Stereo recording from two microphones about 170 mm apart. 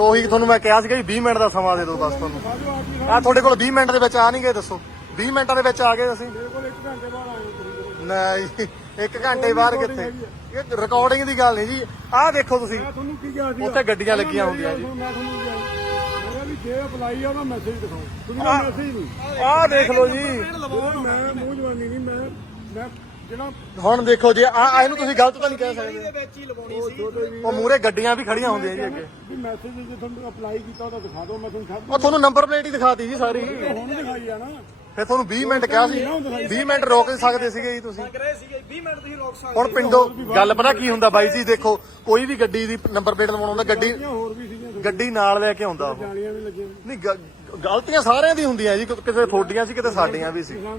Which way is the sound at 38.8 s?
75° left (ahead or behind).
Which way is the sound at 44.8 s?
15° left (ahead or behind).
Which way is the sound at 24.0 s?
35° left (ahead or behind).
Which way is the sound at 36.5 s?
20° left (ahead or behind).